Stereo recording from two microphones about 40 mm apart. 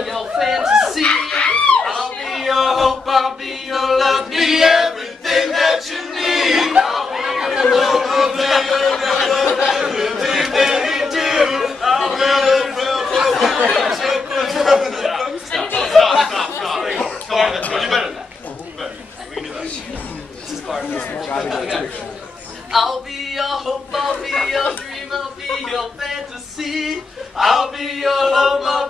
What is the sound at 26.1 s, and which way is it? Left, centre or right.
Male singing, centre.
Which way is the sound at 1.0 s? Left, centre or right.
Left.